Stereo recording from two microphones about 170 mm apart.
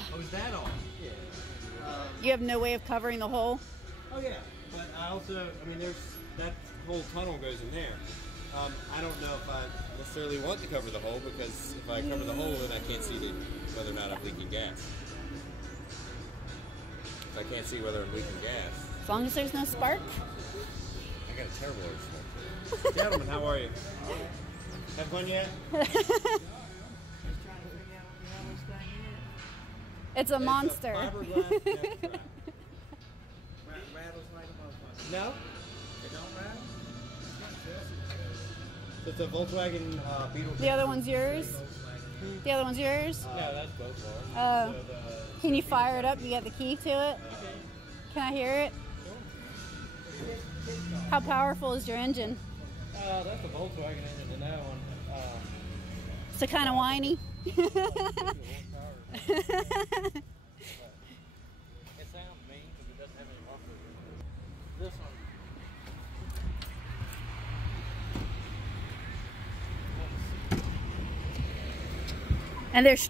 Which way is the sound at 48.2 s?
5° right (ahead or behind).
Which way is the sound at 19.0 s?
Centre (ahead or behind).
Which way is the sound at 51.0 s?
10° left (ahead or behind).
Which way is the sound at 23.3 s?
Centre (ahead or behind).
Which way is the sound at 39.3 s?
35° left (ahead or behind).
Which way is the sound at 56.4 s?
10° left (ahead or behind).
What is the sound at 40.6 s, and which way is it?
A woman's voice, 10° right (ahead or behind).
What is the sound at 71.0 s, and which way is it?
Vehicle, 50° left (ahead or behind).